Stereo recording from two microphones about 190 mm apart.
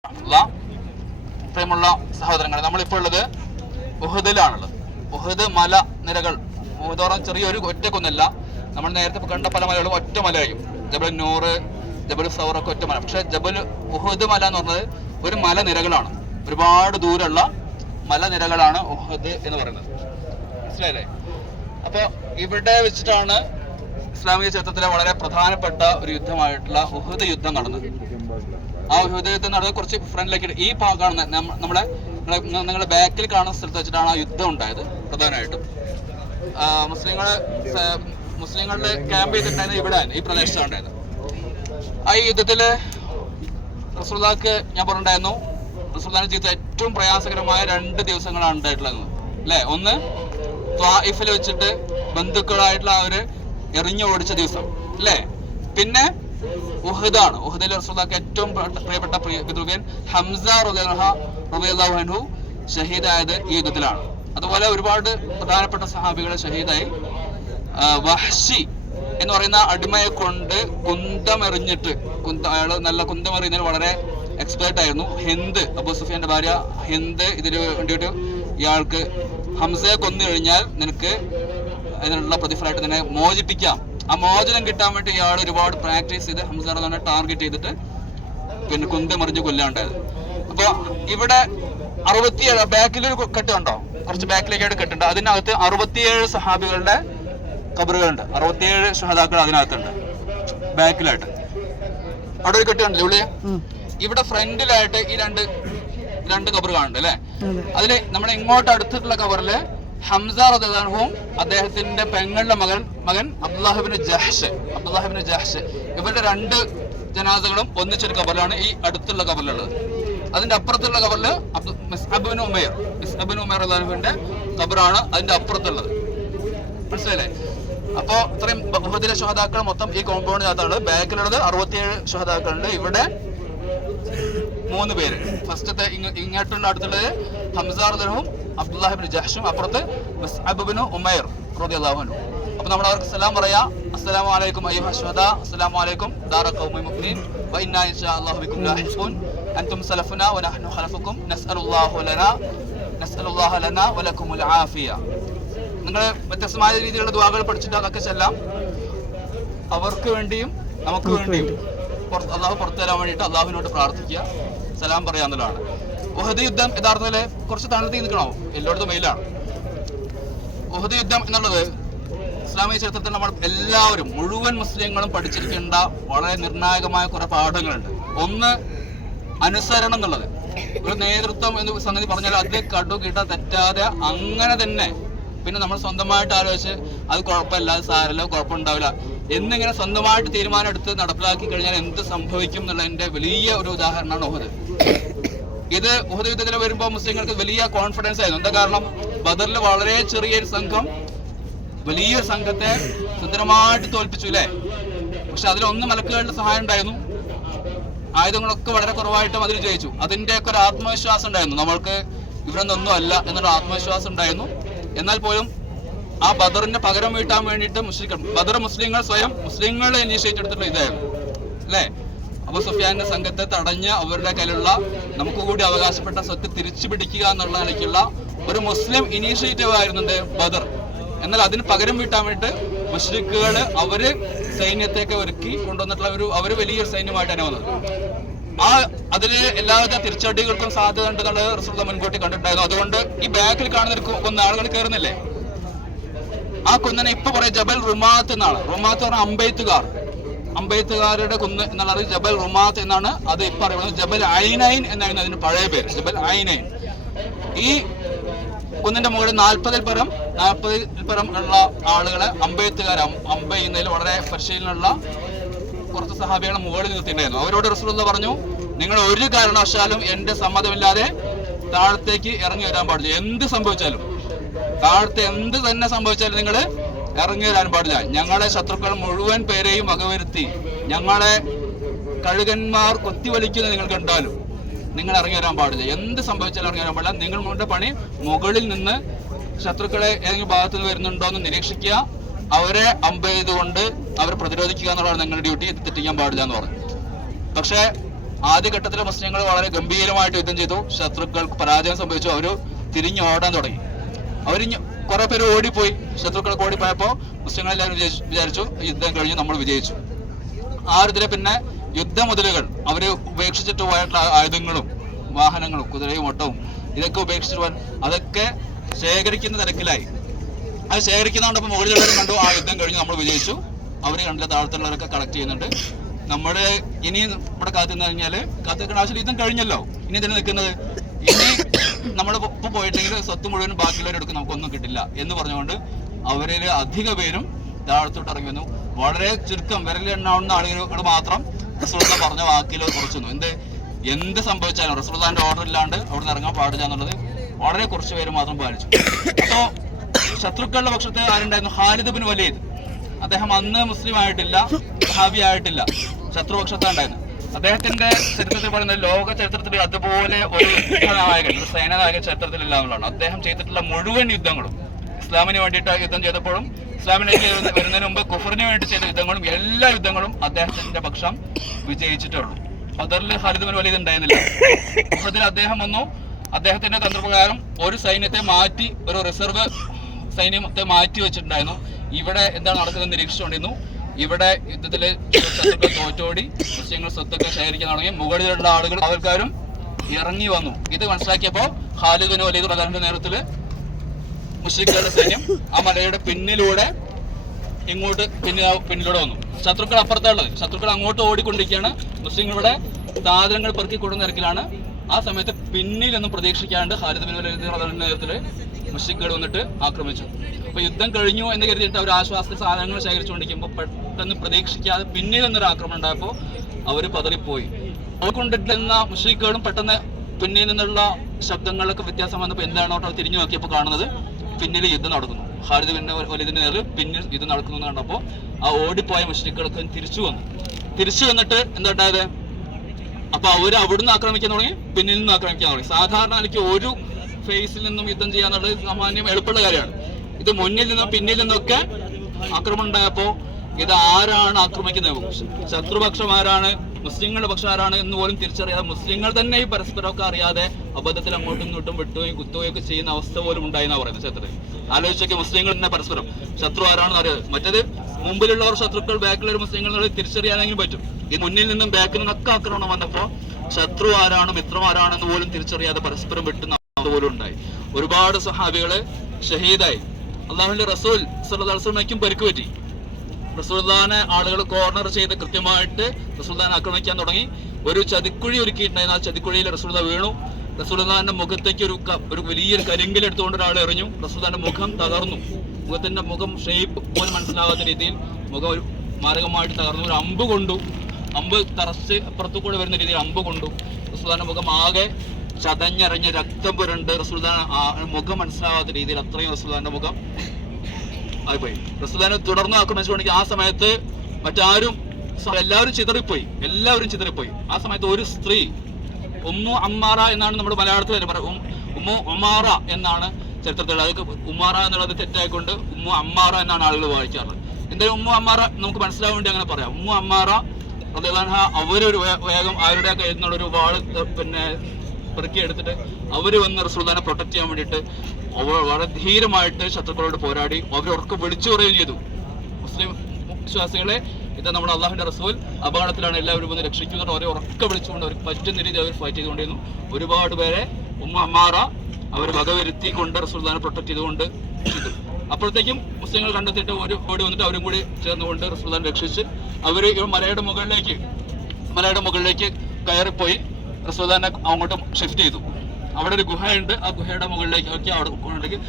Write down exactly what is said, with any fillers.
പ്രിയമുള്ള സഹോദരങ്ങളെ, നമ്മളിപ്പോൾ ഉള്ളത് ഉഹദിലാണുള്ളത്. ഉഹദ് മല നിരകൾ, ഉഹദ് പറഞ്ഞാൽ ചെറിയൊരു ഒറ്റക്കൊന്നല്ല. നമ്മൾ നേരത്തെ കണ്ട പല മലകളും ഒറ്റ മലയായും, ജബൽ നൂറ്, ജബൽ സൗറൊക്കെ ഒറ്റ മല. പക്ഷെ ജബൽ ഉഹദ് മല എന്ന് പറഞ്ഞത് ഒരു മലനിരകളാണ്, ഒരുപാട് ദൂരമുള്ള മലനിരകളാണ് ഉഹദ് എന്ന് പറയുന്നത്. മനസ്സിലായില്ലേ? അപ്പൊ ഇവിടെ വെച്ചിട്ടാണ് ഇസ്ലാമിക ചരിത്രത്തിലെ വളരെ പ്രധാനപ്പെട്ട ഒരു യുദ്ധമായിട്ടുള്ള ഉഹദ് യുദ്ധം നടന്നത്. ആ ഉഹദ് യുദ്ധം നടന്നത് കുറച്ച് ഫ്രണ്ടിലേക്ക്, ഈ കാണുന്ന നമ്മളെ നിങ്ങളുടെ ബാക്കിൽ കാണുന്ന സ്ഥലത്ത് വെച്ചിട്ടാണ് ആ യുദ്ധം ഉണ്ടായത്. പ്രധാനമായിട്ടും മുസ്ലിങ്ങള് മുസ്ലിങ്ങളുടെ ക്യാമ്പ് ചെയ്തിട്ടുണ്ടായത് ഇവിടെ ഈ പ്രദേശത്താണ് ഉണ്ടായത്. ആ ഈ യുദ്ധത്തില് റസൂലുള്ളാഹിക്ക് ഞാൻ പറഞ്ഞിട്ടുണ്ടായിരുന്നു, റസൂലുള്ളാഹിന്റെ ജീവിതത്തിൽ ഏറ്റവും പ്രയാസകരമായ രണ്ട് ദിവസങ്ങളാണ് ഉണ്ടായിട്ടുള്ളത് അല്ലെ. ഒന്ന് ത്വാഇഫിൽ വെച്ചിട്ട് ബന്ധുക്കളായിട്ടുള്ള അവര് എറിഞ്ഞു ഓടിച്ച ദിവസം അല്ലേ. പിന്നെ ഉഹദാണ്. ഉഹദിൽ റസൂലുള്ളാഹിക്ക് ഏറ്റവും പ്രിയപ്പെട്ട പിതൃവ്യൻ ഹംസ റളിയല്ലാഹു അൻഹു ഷഹീദായത് ഈ യുദ്ധത്തിലാണ്. അതുപോലെ ഒരുപാട് പ്രധാനപ്പെട്ട സഹാബികളെ ഷഹീദായി. വഹ്ശി എന്ന് പറയുന്ന അടിമയെ കൊണ്ട് കുന്തമെറിഞ്ഞിട്ട്, കുന്ത അയാള് നല്ല കുന്തമെറിയുന്നതിൽ വളരെ എക്സ്പേർട്ട് ആയിരുന്നു. ഹിന്ദ്, അബൂ സുഫിയാന്റെ ഭാര്യ ഹിന്ദ് ഇതിന് വേണ്ടിയിട്ട് ഇയാൾക്ക് ഹംസയെ കൊന്നു കഴിഞ്ഞാൽ നിനക്ക് അതിനുള്ള പ്രതിഫലമായിട്ട് നിന്നെ മോചിപ്പിക്കാം, ആ മോചനം കിട്ടാൻ വേണ്ടി ഇയാൾ ഒരുപാട് പ്രാക്ടീസ് ചെയ്ത് ഹംസ തന്നെ ടാർഗറ്റ് ചെയ്തിട്ട് പിന്നെ കുന്തമെറിഞ്ഞ് കൊല്ലാണ്ടായത്. അപ്പൊ ഇവിടെ അറുപത്തിയേഴ് ബാക്കിലൊരു കെട്ട് കണ്ടോ, കുറച്ച് ബാക്കിലേക്കായിട്ട് കെട്ടുണ്ട്. അതിനകത്ത് അറുപത്തിയേഴ് സഹാബികളുടെ ഖബറുകളുണ്ട്, അറുപത്തിയേഴ് ശുഹദാക്കൾ അതിനകത്തുണ്ട് ബാക്കിലായിട്ട്. അവിടെ ഒരു കെട്ട് കണ്ടില്ലേ ഉള്ളിൽ? ഇവിടെ ഫ്രണ്ടിലായിട്ട് ഈ രണ്ട് രണ്ട് ഖബർ കാണുന്നുണ്ട് അല്ലെ. അതില് നമ്മുടെ ഇങ്ങോട്ട് അടുത്തിട്ടുള്ള ഖബറില് ഹംസ റളിയല്ലാഹു അൻഹുവും അദ്ദേഹത്തിന്റെ പെങ്ങളുടെ മകൻ മകൻ അബ്ദുല്ലാഹ് ഇബ്നു ജഹ്ഷ് അബ്ദുല്ലാഹ് ഇബ്നു ജഹ്ഷ് ഇവരുടെ രണ്ട് ജനാസകളും ഒന്നിച്ചൊരു ഖബറിലാണ് ഈ അടുത്തുള്ള ഖബറിലുള്ളത്. അതിന്റെ അപ്പുറത്തുള്ള ഖബറില് മിസ്അബ് ഇബ്നു ഉമൈർ മിസ്അബ് ഇബ്നു ഉമൈർ റളിയല്ലാഹു അൻഹുവിന്റെ ഖബറാണ് അതിന്റെ അപ്പുറത്തുള്ളത്. മനസ്സിലായില്ലേ? അപ്പോ ഇത്രയും ഉഹദിലെ ശുഹദാക്കൾ മൊത്തം ഈ കോമ്പൗണ്ടിനകത്താണ്. ബാക്കിലുള്ളത് അറുപത്തിയേഴ് ശുഹദാക്കളുണ്ട്. ഇവിടെ മൂന്ന് പേര്. ഫസ്റ്റത്തെ ഇങ്ങോട്ടുള്ള അടുത്തുള്ളത് ഹംസ റളിയല്ലാഹു അൻഹും അബ്ദുല്ലാഹ് ഇബ്നു ജഹ്ഷും, അപ്പുറത്ത് മിസ്അബ് ഇബ്നു ഉമൈർ റളിയല്ലാഹു അൻഹു. അപ്പൊ നമ്മൾ അവർക്ക് സലാം പറയാ, അസ്സലാമു അലൈക്കും അയ്യുഹ ശുഹദാ, അസ്സലാമു അലൈക്കും ദാറ ഖൗമി മുഅ്മിനീൻ വ ഇന്നാ ഇൻഷാ അല്ലാഹു ബിക്കും ലാഹിഖൂൻ അൻതും സലഫുനാ വ നഹ്നു ഖലഫുക്കും നസ്അലുല്ലാഹു ലനാ നസ്അലുല്ലാഹ ലനാ വ ലക്കുമുൽ ആഫിയ. നിങ്ങൾ വ്യത്യസ്തമായ രീതിയിലുള്ള ദുആകൾ പഠിച്ചിട്ട് അതൊക്കെ ചെല്ലാം. അവർക്ക് വേണ്ടിയും നമുക്ക് വേണ്ടിയും അള്ളാഹു പുറത്തു തരാൻ വേണ്ടിയിട്ട് അള്ളാഹുവിനോട് പ്രാർത്ഥിക്കുക, സലാം പറയാന്നുള്ളതാണ്. ഉഹദ് യുദ്ധം യഥാർത്ഥത്തില് കുറച്ച് തണുത്തി നിൽക്കണോ, എല്ലായിടത്തും വെയിലാണ്. ഉഹദ് യുദ്ധം എന്നുള്ളത് ഇസ്ലാമിക ചരിത്രത്തിൽ നമ്മൾ എല്ലാവരും മുഴുവൻ മുസ്ലിങ്ങളും പഠിച്ചിരിക്കേണ്ട വളരെ നിർണായകമായ കുറെ പാഠങ്ങളുണ്ട്. ഒന്ന് അനുസരണം എന്നുള്ളത്. ഒരു നേതൃത്വം എന്ന് സംഗതി പറഞ്ഞാൽ അത് കടു കിട്ട തെറ്റാതെ അങ്ങനെ തന്നെ, പിന്നെ നമ്മൾ സ്വന്തമായിട്ട് ആലോചിച്ച് അത് കുഴപ്പമില്ല, അത് സാരല്ല, കുഴപ്പമുണ്ടാവില്ല എന്നിങ്ങനെ സ്വന്തമായിട്ട് തീരുമാനം എടുത്ത് നടപ്പിലാക്കി കഴിഞ്ഞാൽ എന്ത് സംഭവിക്കും എന്നുള്ളതിന്റെ വലിയ ഒരു ഉദാഹരണമാണ് ഉഹദ്. ഇത് ഉഹദ് യുദ്ധത്തിൽ വരുമ്പോൾ മുസ്ലിങ്ങൾക്ക് വലിയ കോൺഫിഡൻസ് ആയിരുന്നു. എന്താ കാരണം? ബദറിൽ വളരെ ചെറിയൊരു സംഘം വലിയൊരു സംഘത്തെ സുന്ദരമായിട്ട് തോൽപ്പിച്ചു അല്ലേ. പക്ഷെ അതിലൊന്ന് മലക്കുകളുടെ സഹായം ഉണ്ടായിരുന്നു. ആയുധങ്ങളൊക്കെ വളരെ കുറവായിട്ടും അതിൽ ജയിച്ചു. അതിൻ്റെയൊക്കെ ഒരു ആത്മവിശ്വാസം ഉണ്ടായിരുന്നു, നമ്മൾക്ക് ഇവരൊന്നും അല്ല എന്നൊരു ആത്മവിശ്വാസം ഉണ്ടായിരുന്നു. എന്നാൽ പോലും ആ ബദറിന്റെ പകരം വീട്ടാൻ വേണ്ടിയിട്ട് മുസ്ലിം ബദർ മുസ്ലിങ്ങൾ സ്വയം മുസ്ലിങ്ങളെ ഇനീഷ്യേറ്റ് എടുത്തിട്ടുള്ള ഇതായിരുന്നു അല്ലേ. അബൂ സുഫിയാന്റെ സംഘത്തെ തടഞ്ഞ് അവരുടെ കയ്യിലുള്ള നമുക്ക് കൂടി അവകാശപ്പെട്ട സ്വത്ത് തിരിച്ചു പിടിക്കുക എന്നുള്ള നിലയ്ക്കുള്ള ഒരു മുസ്ലിം ഇനീഷ്യേറ്റീവ് ആയിരുന്നുണ്ട് ബദർ. എന്നാൽ അതിന് പകരം വീട്ടാൻ വേണ്ടിയിട്ട് മുശ്രിക്കുകള് അവര് സൈന്യത്തെയൊക്കെ ഒരുക്കി കൊണ്ടുവന്നിട്ടുള്ള ഒരു അവര് വലിയൊരു സൈന്യമായിട്ടാണ് വന്നത്. ആ അതില് എല്ലാവിധ തിരിച്ചടികൾക്കും സാധ്യത ഉണ്ടെന്നുള്ളത് റസൂലുള്ളാഹി മുൻകൂട്ടി കണ്ടിട്ടുണ്ടായിരുന്നു. അതുകൊണ്ട് ഈ ബാക്കിൽ കാണുന്ന കൊന്ന ആളുകൾ കയറുന്നില്ലേ, ആ കുന്നിനെ ഇപ്പൊ പറയാം ജബൽ റുമാത്ത് എന്നാണ്. റുമാത്ത് പറഞ്ഞാൽ അമ്പെയ്ത്തുകാർ, അമ്പെയ്ത്തുകാരുടെ കുന്ന് എന്നുള്ളത് ജബൽ റുമാത്ത് എന്നാണ്. അത് ഇപ്പൊ അറിയുന്നത് ജബൽ ഐനൈൻ എന്നായിരുന്നു അതിന് പഴയ പേര്, ജബൽ ഐനൈൻ. ഈ കുന്നിന്റെ മുകളിൽ നാൽപ്പതിൽ പരം നാൽപ്പതിൽ പരം ഉള്ള ആളുകളെ അമ്പെയ്ത്തുകാർ അമ്പ ചെയ്യുന്നതിൽ വളരെ പരിശീലനമുള്ള കുറച്ച് സഹാബികളെ മുകളിൽ നിർത്തിയിട്ടുണ്ടായിരുന്നു. അവരോട് റസൂലുള്ളാഹി പറഞ്ഞു, നിങ്ങൾ ഒരു കാരണവശാലും എന്റെ സമ്മതമില്ലാതെ താഴത്തേക്ക് ഇറങ്ങി വരാൻ പാടില്ല. എന്ത് സംഭവിച്ചാലും, താഴത്തെ എന്ത് തന്നെ സംഭവിച്ചാലും നിങ്ങൾ ഇറങ്ങി വരാൻ പാടില്ല. ഞങ്ങളെ ശത്രുക്കൾ മുഴുവൻ പേരെയും വകവരുത്തി ഞങ്ങളെ കഴുകന്മാർ കൊത്തിവലിക്കുന്നത് നിങ്ങൾ കണ്ടാലും നിങ്ങൾ ഇറങ്ങി വരാൻ പാടില്ല. എന്ത് സംഭവിച്ചാലും ഇറങ്ങി വരാൻ പാടില്ല. നിങ്ങളുടെ പണി മുകളിൽ നിന്ന് ശത്രുക്കളെ ഏതെങ്കിലും ഭാഗത്ത് നിന്ന് വരുന്നുണ്ടോ എന്ന് നിരീക്ഷിക്കുക, അവരെ അമ്പ് ചെയ്തുകൊണ്ട് അവരെ പ്രതിരോധിക്കുക എന്നുള്ളതാണ് നിങ്ങളുടെ ഡ്യൂട്ടി. ഇത് തെറ്റിക്കാൻ പാടില്ല എന്ന് പറഞ്ഞു. പക്ഷേ ആദ്യഘട്ടത്തിലെ മുസ്ലിങ്ങൾ വളരെ ഗംഭീരമായിട്ട് യുദ്ധം ചെയ്തു. ശത്രുക്കൾക്ക് പരാജയം സംഭവിച്ചു. അവർ തിരിഞ്ഞ് ഓടാൻ തുടങ്ങി. അവർ കുറെ പേര് ഓടിപ്പോയി. ശത്രുക്കൾക്ക് ഓടിപ്പോയപ്പോൾ മുസ്ലിങ്ങളെല്ലാവരും വിചാരിച്ചു യുദ്ധം കഴിഞ്ഞ് നമ്മൾ വിജയിച്ചു. ആ ഒരു ഇതിലെ പിന്നെ യുദ്ധമുതലുകൾ അവർ ഉപേക്ഷിച്ചിട്ട് പോയിട്ടുള്ള ആയുധങ്ങളും വാഹനങ്ങളും കുതിരയും ഒട്ടവും ഇതൊക്കെ ഉപേക്ഷിച്ചിട്ട് പോകാൻ അതൊക്കെ ശേഖരിക്കുന്ന തിരക്കിലായി. അത് ശേഖരിക്കുന്നതുകൊണ്ടപ്പോൾ മുകളിലുള്ളവരും കണ്ടു ആ യുദ്ധം കഴിഞ്ഞ് നമ്മൾ വിജയിച്ചു. അവർ കണ്ടില്ല, താഴത്തുള്ളവരൊക്കെ കളക്ട് ചെയ്യുന്നുണ്ട്. നമ്മൾ ഇനി ഇവിടെ കാത്തുനിന്ന് കഴിഞ്ഞാൽ കാത്തിരിക്കേണ്ട ആവശ്യമില്ല, യുദ്ധം കഴിഞ്ഞല്ലോ. ഇനി ഇതിന് നിൽക്കുന്നത് ഇനി നമ്മൾ ഇപ്പം പോയിട്ടെങ്കിൽ സ്വത്ത് മുഴുവൻ ബാക്കിയുള്ളവരെടുക്കും, നമുക്കൊന്നും കിട്ടില്ല എന്ന് പറഞ്ഞുകൊണ്ട് അവരിൽ അധിക പേരും താഴത്തോട്ട് ഇറങ്ങി വന്നു. വളരെ ചുരുക്കം വിരലെണ്ണാവുന്ന ആളുകളോട് മാത്രം റസൂലുള്ളാഹി പറഞ്ഞ വാക്കിൽ കുറച്ചു വന്നു. എന്ത് എന്ത് സംഭവിച്ചാലും റസൂലുള്ളാഹിന്റെ ഓർഡർ ഇല്ലാണ്ട് അവിടെ നിന്ന് ഇറങ്ങാൻ പാടില്ല എന്നുള്ളത് വളരെ കുറച്ച് പേര് മാത്രം പാലിച്ചു. അപ്പോൾ ശത്രുക്കളുടെ പക്ഷത്ത് ആരുണ്ടായിരുന്നു? Khalid bin Waleed. അദ്ദേഹം അന്ന് മുസ്ലിം ആയിട്ടില്ല, സഹാബി ആയിട്ടില്ല, ശത്രുപക്ഷത്താണ്ടായിരുന്നു. അദ്ദേഹത്തിന്റെ ചരിത്രത്തിൽ പറയുന്നത് ലോക ചരിത്രത്തിൽ അതുപോലെ ഒരു യുദ്ധനായകൻ, ഒരു സേനാനായകൻ ചരിത്രത്തിലില്ല എന്നുള്ളതാണ്. അദ്ദേഹം ചെയ്തിട്ടുള്ള മുഴുവൻ യുദ്ധങ്ങളും ഇസ്ലാമിന് വേണ്ടിയിട്ട് യുദ്ധം ചെയ്തപ്പോഴും ഇസ്ലാമിലേക്ക് വരുന്നതിന് മുമ്പ് കുഫറിന് വേണ്ടി ചെയ്ത യുദ്ധങ്ങളും എല്ലാ യുദ്ധങ്ങളും അദ്ദേഹത്തിന്റെ പക്ഷം വിജയിച്ചിട്ടുള്ളൂ. ബദറിൽ ഖാലിദ് ബിൻ വലീദ് ഉണ്ടായിരുന്നില്ല. ഉഹദിൽ അദ്ദേഹം വന്നു. അദ്ദേഹത്തിന്റെ തന്ത്രപ്രകാരം ഒരു സൈന്യത്തെ മാറ്റി, ഒരു റിസർവ് സൈന്യത്തെ മാറ്റി വെച്ചിട്ടുണ്ടായിരുന്നു. ഇവിടെ എന്താണ് നടക്കുന്നത് നിരീക്ഷിച്ചുകൊണ്ടിരുന്നു. ഇവിടെ യുദ്ധത്തില് ശത്രുക്കൾ തോറ്റോടി, മുസ്ലിങ്ങൾ സ്വത്തൊക്കെ ശേഖരിക്കാൻ തുടങ്ങി. മുകളിലുള്ള ആളുകൾ ആൾക്കാരും ഇറങ്ങി വന്നു. ഇത് മനസ്സിലാക്കിയപ്പോൾ ഖാലിദ് ബിൻ വലീദ് റളിയല്ലാഹുവിന്റെ നേതൃത്വത്തിൽ മുശ്രിക്കുകളുടെ സൈന്യം ആ മലയുടെ പിന്നിലൂടെ ഇങ്ങോട്ട് പിന്നിൽ പിന്നിലൂടെ വന്നു. ശത്രുക്കൾ അപ്പുറത്തുള്ളത്, ശത്രുക്കൾ അങ്ങോട്ട് ഓടിക്കൊണ്ടിരിക്കുകയാണ്. മുസ്ലിങ്ങളുടെ സാധനങ്ങൾ പെറുക്കി കൊടുക്കുന്ന തിരക്കിലാണ്. ആ സമയത്ത് പിന്നിലൊന്നും പ്രതീക്ഷിക്കാണ്ട് ഖാലിദ് ബിൻ വലീദ് റളിയല്ലാഹുവിന്റെ നേതൃത്വത്തിൽ മുശ്രിക്കുകൾ വന്നിട്ട് ആക്രമിച്ചു. അപ്പൊ യുദ്ധം കഴിഞ്ഞു എന്ന് കരുതിയിട്ട് അവർ ആശ്വാസ സാധനങ്ങൾ ശേഖരിച്ചുകൊണ്ടിരിക്കുമ്പോൾ പെട്ടെന്ന് പ്രതീക്ഷിക്കാതെ പിന്നിൽ നിന്നൊരു ആക്രമണം ഉണ്ടായപ്പോൾ അവർ പതറിപ്പോയി. കൊണ്ടിട്ടുന്ന മുശ്രിക്കുകളും പെട്ടെന്ന് പിന്നിൽ നിന്നുള്ള ശബ്ദങ്ങളിലൊക്കെ വ്യത്യാസം വന്നപ്പോൾ എന്താണോ തിരിഞ്ഞു നോക്കിയപ്പോൾ കാണുന്നത് പിന്നിൽ യുദ്ധം നടക്കുന്നു. ഖാലിദ് ബിൻ വലീദിന്റെ നേരിൽ പിന്നിൽ യുദ്ധം നടക്കുന്നു എന്ന് കണ്ടപ്പോൾ ആ ഓടിപ്പോയ മുശ്രിക്കുകളൊക്കെ തിരിച്ചു വന്നു. തിരിച്ചു വന്നിട്ട് എന്താണ്ടായത്? അപ്പൊ അവർ അവിടുന്ന് ആക്രമിക്കാൻ തുടങ്ങി, പിന്നിൽ നിന്ന് ആക്രമിക്കാൻ തുടങ്ങി. സാധാരണ എനിക്ക് ഒരു ഫേസിൽ നിന്നും യുദ്ധം ചെയ്യാന്നുള്ളത് സാമാന്യം എളുപ്പമുള്ള കാര്യമാണ്. ഇത് മുന്നിൽ നിന്നും പിന്നിൽ നിന്നൊക്കെ ആക്രമണം ഉണ്ടായപ്പോ ഇത് ആരാണ് ആക്രമിക്കുന്നത്, ശത്രുപക്ഷം ആരാണ്, മുസ്ലിങ്ങളുടെ പക്ഷം ആരാണ് എന്ന് പോലും തിരിച്ചറിയാതെ മുസ്ലിങ്ങൾ തന്നെ ഈ പരസ്പരമൊക്കെ അറിയാതെ അബദ്ധത്തിൽ അങ്ങോട്ടും ഇങ്ങോട്ടും വെട്ടുകയും കുത്തുകയും ഒക്കെ ചെയ്യുന്ന അവസ്ഥ പോലും ഉണ്ടായെന്നാ പറയുന്നത്. ശത്രു ആലോചിച്ചൊക്കെ മുസ്ലിങ്ങൾ തന്നെ പരസ്പരം ശത്രു ആരാണെന്ന് അറിയാതെ. മറ്റേത് മുമ്പിലുള്ളവർ ശത്രുക്കൾ, ബാക്കിലുള്ള മുസ്ലിങ്ങൾ എന്നുള്ളത് തിരിച്ചറിയാനെങ്കിലും പറ്റും. ഈ മുന്നിൽ നിന്നും ബാക്കിൽ നിന്നൊക്കെ ആക്രമണം വന്നപ്പോ ശത്രു ആരാണ് മിത്രം ആരാണെന്ന് പോലും തിരിച്ചറിയാതെ പരസ്പരം വെട്ടുന്ന പോലും ഉണ്ടായി. ഒരുപാട് സഹാബികള് ഷഹീദായി. അള്ളാഹുവിന്റെ റസൂൽ സല്ലല്ലാഹു അലൈഹി വസല്ലമയ്ക്കും പരിക്ക് പറ്റി. റസൂലുള്ളാഹിനെ ആളുകൾ കോർണർ ചെയ്ത് കൃത്യമായിട്ട് റസൂലുള്ളാഹിനെ ആക്രമിക്കാൻ തുടങ്ങി. ഒരു ചതിക്കുഴി ഒരുക്കിയിട്ടുണ്ടായിരുന്നു. ആ ചതിക്കുഴിയിൽ റസൂലുള്ളാഹി വീണു. റസൂലുള്ളാഹിന്റെ മുഖത്തേക്ക് ഒരു ഒരു വലിയൊരു കരിങ്കലെടുത്തുകൊണ്ട് ഒരാൾ എറിഞ്ഞു. റസൂലുള്ളാഹിന്റെ മുഖം തകർന്നു. മുഖത്തിന്റെ മുഖം ഷേപ്പ് പോലും മനസ്സിലാവാത്ത രീതിയിൽ മുഖം ഒരു മാരകമായിട്ട് തകർന്നു. ഒരു അമ്പ് കൊണ്ടു, അമ്പ് തറച്ച് അപ്പുറത്തു കൂടെ വരുന്ന രീതിയിൽ അമ്പ് കൊണ്ടു. റസൂലുള്ളാഹിന്റെ മുഖം ആകെ ചതഞ്ഞറിഞ്ഞ് രക്തം പുരണ്ട് റസൂലുള്ളാഹി മുഖം മനസ്സിലാവാത്ത രീതിയിൽ അത്രയും റസൂലുള്ളാഹിന്റെ മുഖം ആയിപ്പോയി. റസൂലുള്ളാഹിനെ തുടർന്ന് ആക്രമിച്ചുകൊണ്ടെങ്കിൽ ആ സമയത്ത് മറ്റാരും എല്ലാവരും ചിതറിപ്പോയി, എല്ലാവരും ചിതറിപ്പോയി. ആ സമയത്ത് ഒരു സ്ത്രീ, ഉമ്മു അമ്മാറ എന്നാണ് നമ്മുടെ മലയാളത്തിൽ തന്നെ പറയാം, ഉമ്മു ഉമാറ എന്നാണ് ചരിത്രത്തിൽ. അതൊക്കെ ഉമാറ എന്നുള്ളത് തെറ്റായിക്കൊണ്ട് ഉമ്മു അമ്മാറ എന്നാണ് ആളുകൾ വായിക്കാറുള്ളത്. എന്തായാലും ഉമ്മു അമ്മാറ നമുക്ക് മനസ്സിലാവാൻ വേണ്ടി അങ്ങനെ പറയാം. ഉമ്മു അമ്മാറ റളിയല്ലാഹു അൻഹ അവരൊരു വേഗം അവരുടെ കയ്യിൽ നിന്നുള്ളൊരു വാൾ പിന്നെ പെറുക്കി എടുത്തിട്ട് അവര് വന്ന് റസൂലുള്ളാഹിനെ പ്രൊട്ടക്ട് ചെയ്യാൻ വേണ്ടിയിട്ട് അവർ വളരെ ധീരമായിട്ട് ശത്രുക്കളോട് പോരാടി. അവരൊക്കെ വിളിച്ചു പറയുകയും ചെയ്തു, മുസ്ലിം വിശ്വാസികളെ ഇത് നമ്മുടെ അള്ളാഹുവിന്റെ റസൂൽ അപകടത്തിലാണ്, എല്ലാവരും വന്ന് രക്ഷിക്കുന്നത്. അവരെ ഉറക്കെ വിളിച്ചുകൊണ്ട് അവർക്ക് പറ്റുന്ന രീതി അവർ ഫൈറ്റ് ചെയ്തുകൊണ്ടിരുന്നു. ഒരുപാട് പേരെ ഉമ്മ അമ്മാറ അവർ വകവരുത്തിക്കൊണ്ട് റസൂലുള്ളാഹിനെ പ്രൊട്ടക്ട് ചെയ്തുകൊണ്ട് ചെയ്തു. അപ്പോഴത്തേക്കും മുസ്ലിങ്ങൾ കണ്ടെത്തിയിട്ട് ഒരു ഓടി വന്നിട്ട് അവരും കൂടി ചേർന്നുകൊണ്ട് റസൂലുള്ളാഹിനെ രക്ഷിച്ച് അവർ മലയുടെ മുകളിലേക്ക് മലയുടെ മുകളിലേക്ക് കയറിപ്പോയി റസൂലുള്ളാഹിനെ അങ്ങോട്ട് ഷിഫ്റ്റ് ചെയ്തു. അവിടെ ഒരു ഗുഹയുണ്ട്. ആ ഗുഹയുടെ മുകളിലേക്ക് നോക്കി അവിടെ കൊണ്ടിലേക്ക്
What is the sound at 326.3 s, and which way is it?
Speech, 35° left (ahead or behind).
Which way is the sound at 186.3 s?
35° left (ahead or behind).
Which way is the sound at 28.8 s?
30° left (ahead or behind).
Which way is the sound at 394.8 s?
10° left (ahead or behind).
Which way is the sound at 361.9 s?
35° left (ahead or behind).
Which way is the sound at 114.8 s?
20° left (ahead or behind).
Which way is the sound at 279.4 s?
35° left (ahead or behind).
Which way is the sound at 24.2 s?
15° left (ahead or behind).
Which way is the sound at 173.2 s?
25° left (ahead or behind).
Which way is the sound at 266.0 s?
30° left (ahead or behind).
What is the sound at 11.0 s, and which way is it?
Speech, 35° left (ahead or behind).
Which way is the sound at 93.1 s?
25° left (ahead or behind).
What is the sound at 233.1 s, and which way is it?
A man's voice, 35° left (ahead or behind).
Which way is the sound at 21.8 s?
50° right (ahead or behind).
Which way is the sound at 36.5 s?
10° right (ahead or behind).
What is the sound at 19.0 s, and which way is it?
Speech, 40° right (ahead or behind).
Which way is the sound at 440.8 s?
35° left (ahead or behind).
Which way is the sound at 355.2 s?
40° left (ahead or behind).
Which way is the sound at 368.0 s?
40° left (ahead or behind).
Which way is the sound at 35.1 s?
50° left (ahead or behind).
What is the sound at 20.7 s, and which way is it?
Speech, 40° right (ahead or behind).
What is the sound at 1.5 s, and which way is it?
Speech, 30° left (ahead or behind).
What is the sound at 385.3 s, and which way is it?
Throat clearing, centre (ahead or behind).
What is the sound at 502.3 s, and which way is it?
Speech, 40° left (ahead or behind).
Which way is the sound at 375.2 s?
40° left (ahead or behind).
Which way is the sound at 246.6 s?
35° left (ahead or behind).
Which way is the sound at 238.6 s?
35° left (ahead or behind).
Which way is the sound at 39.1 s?
10° left (ahead or behind).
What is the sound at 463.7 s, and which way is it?
A man's voice, 40° left (ahead or behind).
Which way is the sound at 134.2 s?
55° right (ahead or behind).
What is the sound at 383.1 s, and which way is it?
Speech, 30° left (ahead or behind).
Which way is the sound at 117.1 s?
30° left (ahead or behind).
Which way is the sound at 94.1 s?
Centre (ahead or behind).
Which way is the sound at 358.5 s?
40° left (ahead or behind).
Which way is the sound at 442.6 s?
35° left (ahead or behind).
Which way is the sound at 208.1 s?
30° left (ahead or behind).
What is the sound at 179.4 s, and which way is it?
Speech, 35° left (ahead or behind).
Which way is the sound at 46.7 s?
35° left (ahead or behind).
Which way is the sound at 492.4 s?
15° left (ahead or behind).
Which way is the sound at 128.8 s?
25° left (ahead or behind).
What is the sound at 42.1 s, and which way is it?
Speech, 35° left (ahead or behind).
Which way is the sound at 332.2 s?
35° left (ahead or behind).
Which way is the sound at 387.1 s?
25° left (ahead or behind).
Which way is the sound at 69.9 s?
30° left (ahead or behind).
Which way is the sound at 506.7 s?
35° left (ahead or behind).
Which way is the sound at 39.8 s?
20° left (ahead or behind).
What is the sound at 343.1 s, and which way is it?
Speech, 35° left (ahead or behind).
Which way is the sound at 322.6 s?
40° left (ahead or behind).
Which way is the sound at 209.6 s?
30° left (ahead or behind).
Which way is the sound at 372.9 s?
40° left (ahead or behind).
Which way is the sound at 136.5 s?
25° left (ahead or behind).